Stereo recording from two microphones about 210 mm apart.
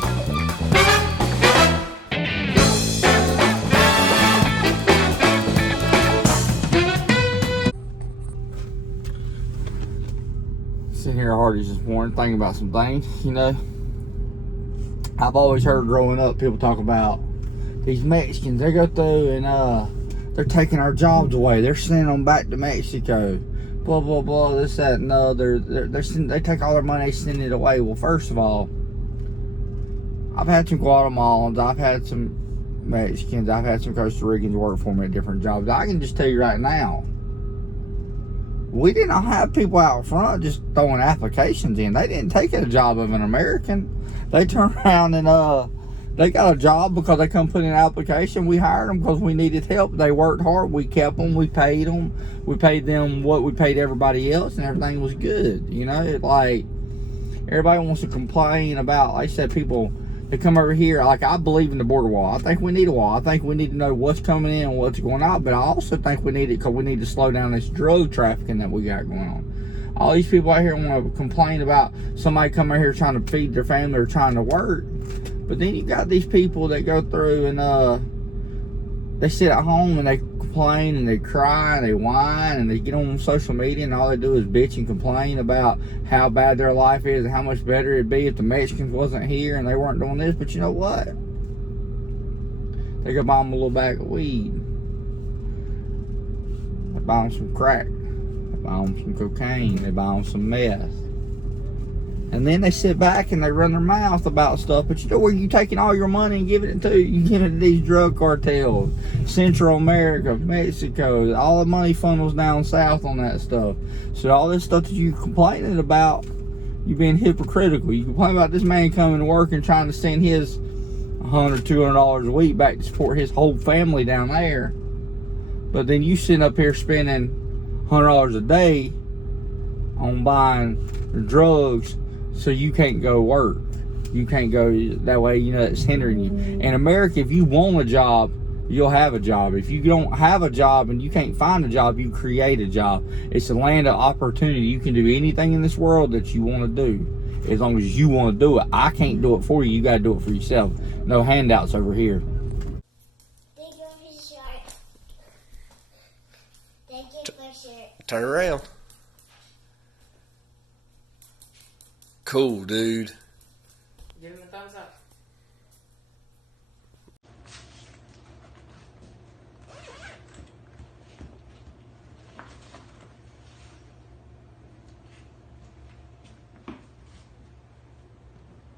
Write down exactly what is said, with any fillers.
Sitting here, Hardy's just morning thinking about some things. You know, I've always heard growing up people talk about these Mexicans. They go through and uh, they're taking our jobs away. They're sending them back to Mexico. Blah blah blah. This that and no. They're they're, they're send, they take all their money, they send it away. Well, first of all, I've had some Guatemalans. I've had some Mexicans. I've had some Costa Ricans work for me at different jobs. I can just tell you right now, we did not have people out front just throwing applications in. They didn't take a job of an American. They turned around and uh, they got a job because they come put in an application. We hired them because we needed help. They worked hard. We kept them. We paid them. We paid them what we paid everybody else, and everything was good. You know, it, like, everybody wants to complain about, like I said, people that come over here. Like, I believe in the border wall. I think we need a wall. I think we need to know what's coming in and what's going out. But I also think we need it because we need to slow down this drug trafficking that we got going on. All these people out here want to complain about somebody coming here trying to feed their family or trying to work. But then you got these people that go through and uh, they sit at home and they complain and they cry and they whine and they get on social media and all they do is bitch and complain about how bad their life is and how much better it'd be if the Mexicans wasn't here and they weren't doing this. But you know what? They go buy them a little bag of weed. They buy them some crack. They buy them some cocaine. They buy them some meth. And then they sit back and they run their mouth about stuff. But you know where you taking all your money and giving it to? You give it to these drug cartels. Central America, Mexico. All the money funnels down south on that stuff. So all this stuff that you're complaining about, you're being hypocritical. You complain about this man coming to work and trying to send his one hundred, two hundred dollars a week back to support his whole family down there. But then you sitting up here spending one hundred dollars a day on buying drugs so you can't go work. You can't go that way, you know, it's hindering you. In America, if you want a job, you'll have a job. If you don't have a job and you can't find a job, you create a job. It's a land of opportunity. You can do anything in this world that you want to do as long as you want to do it. I can't do it for you. You got to do it for yourself. No handouts over here. Turn around. Cool, dude. Give him a thumbs up.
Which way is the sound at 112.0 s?
25° left (ahead or behind).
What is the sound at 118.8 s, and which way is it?
Speech, 20° left (ahead or behind).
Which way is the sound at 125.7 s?
20° left (ahead or behind).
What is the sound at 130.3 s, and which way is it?
Speech, 20° left (ahead or behind).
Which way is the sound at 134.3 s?
20° left (ahead or behind).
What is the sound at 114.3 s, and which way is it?
Speech, 15° left (ahead or behind).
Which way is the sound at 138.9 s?
25° left (ahead or behind).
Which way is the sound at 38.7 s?
25° left (ahead or behind).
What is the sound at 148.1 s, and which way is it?
Speech, 20° left (ahead or behind).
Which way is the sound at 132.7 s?
20° left (ahead or behind).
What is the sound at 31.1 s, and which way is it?
Speech, 20° left (ahead or behind).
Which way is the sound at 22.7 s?
25° left (ahead or behind).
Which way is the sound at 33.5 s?
25° left (ahead or behind).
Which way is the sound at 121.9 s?
20° left (ahead or behind).